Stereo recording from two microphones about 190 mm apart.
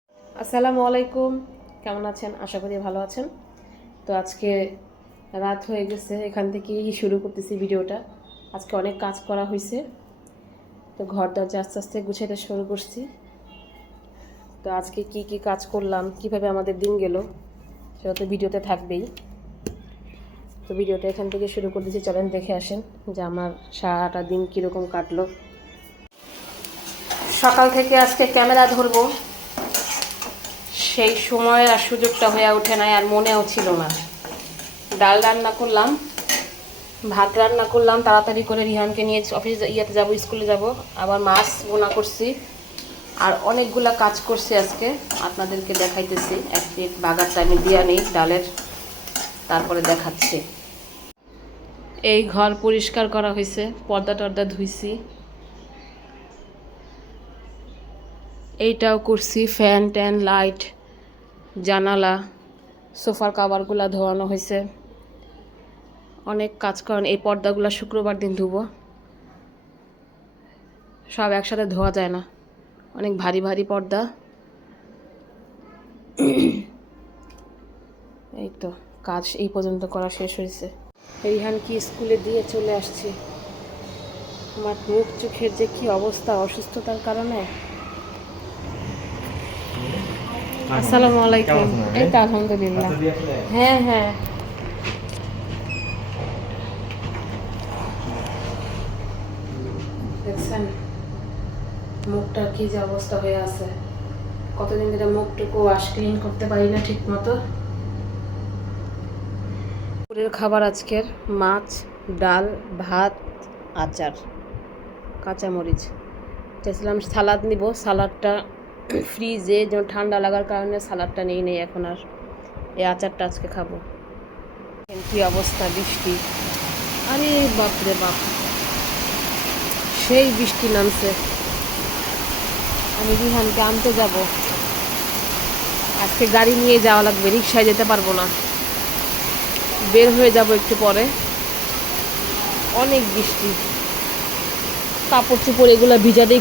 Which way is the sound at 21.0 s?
10° left (ahead or behind).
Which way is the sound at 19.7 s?
60° right (ahead or behind).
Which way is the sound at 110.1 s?
Centre (ahead or behind).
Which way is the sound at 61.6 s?
Centre (ahead or behind).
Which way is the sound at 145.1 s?
5° left (ahead or behind).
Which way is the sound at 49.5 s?
20° left (ahead or behind).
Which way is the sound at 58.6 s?
5° right (ahead or behind).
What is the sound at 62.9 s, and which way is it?
A woman's voice, 15° left (ahead or behind).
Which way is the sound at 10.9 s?
20° left (ahead or behind).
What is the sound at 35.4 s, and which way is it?
Speech, 20° left (ahead or behind).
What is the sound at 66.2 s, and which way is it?
A woman's voice, centre (ahead or behind).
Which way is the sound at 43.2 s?
20° left (ahead or behind).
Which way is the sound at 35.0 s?
5° left (ahead or behind).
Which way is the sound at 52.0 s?
10° right (ahead or behind).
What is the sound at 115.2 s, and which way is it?
A woman's voice, 10° right (ahead or behind).